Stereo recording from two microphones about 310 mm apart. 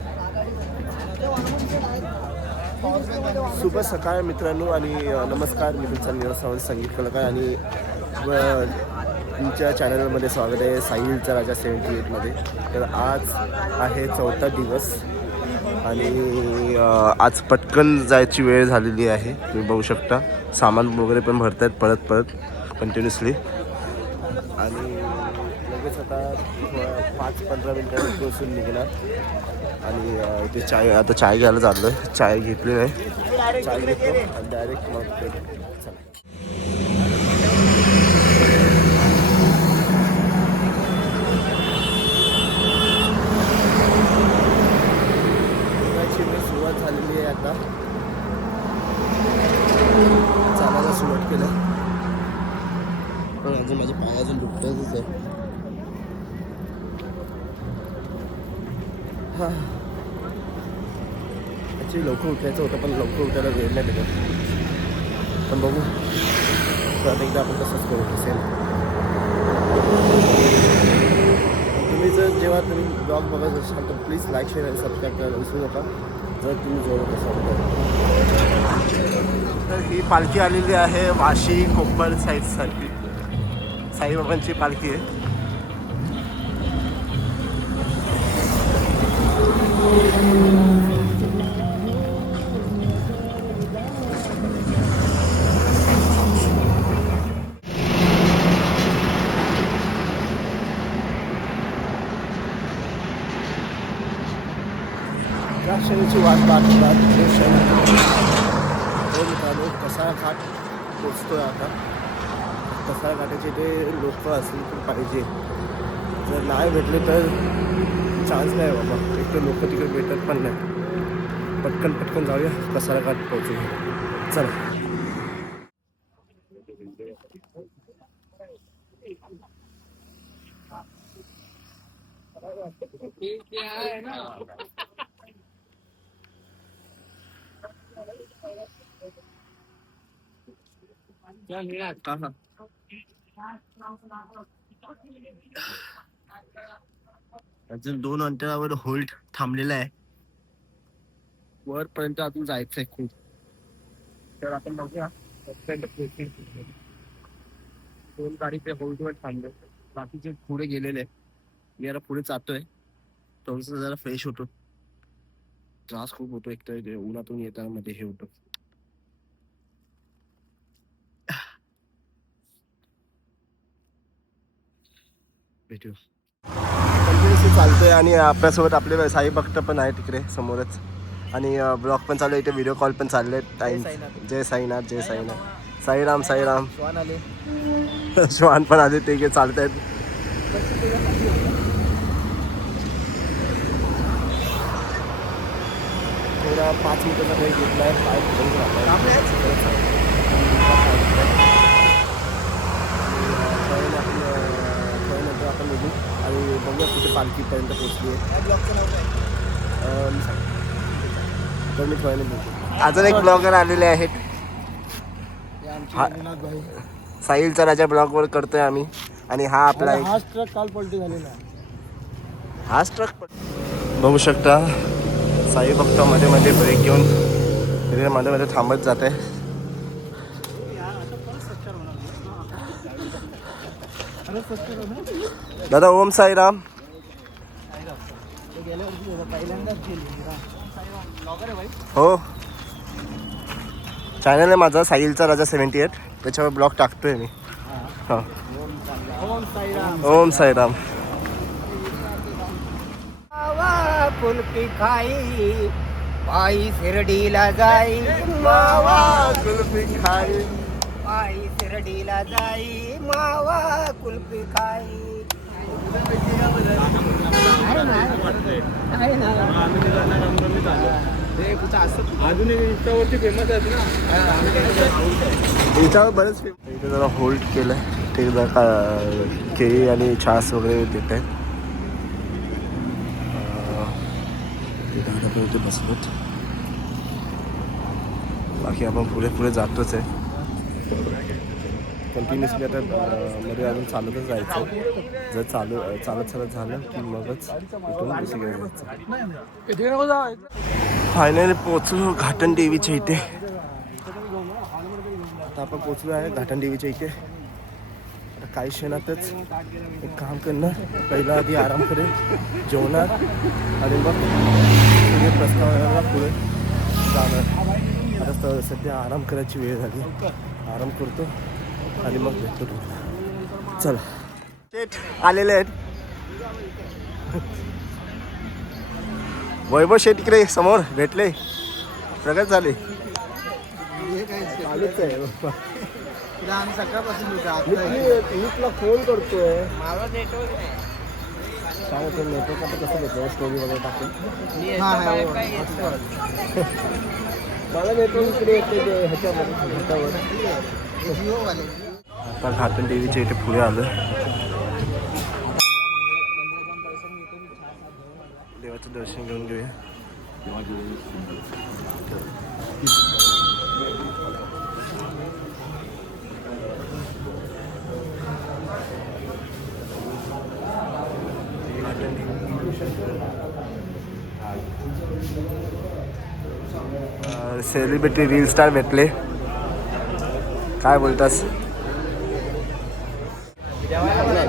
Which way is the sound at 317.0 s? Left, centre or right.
Right.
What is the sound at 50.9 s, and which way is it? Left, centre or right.
Speech, centre.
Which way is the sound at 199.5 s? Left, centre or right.
Right.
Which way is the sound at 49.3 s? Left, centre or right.
Right.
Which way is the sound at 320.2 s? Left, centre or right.
Right.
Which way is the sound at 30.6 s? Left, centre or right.
Right.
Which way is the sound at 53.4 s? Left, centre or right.
Left.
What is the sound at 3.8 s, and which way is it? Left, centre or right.
Speech, centre.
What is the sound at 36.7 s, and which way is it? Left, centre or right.
Vehicle, left.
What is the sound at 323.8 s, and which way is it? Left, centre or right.
A man's voice, centre.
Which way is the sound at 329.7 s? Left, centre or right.
Centre.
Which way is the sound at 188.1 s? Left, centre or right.
Centre.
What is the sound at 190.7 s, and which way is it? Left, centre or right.
Speech, left.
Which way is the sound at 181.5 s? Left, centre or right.
Centre.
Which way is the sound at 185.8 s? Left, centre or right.
Centre.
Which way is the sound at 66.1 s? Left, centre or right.
Right.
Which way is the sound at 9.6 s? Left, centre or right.
Centre.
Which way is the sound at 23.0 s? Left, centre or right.
Centre.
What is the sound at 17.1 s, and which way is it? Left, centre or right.
A man's voice, centre.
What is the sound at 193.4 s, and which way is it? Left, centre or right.
Vehicle, left.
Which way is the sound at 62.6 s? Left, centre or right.
Right.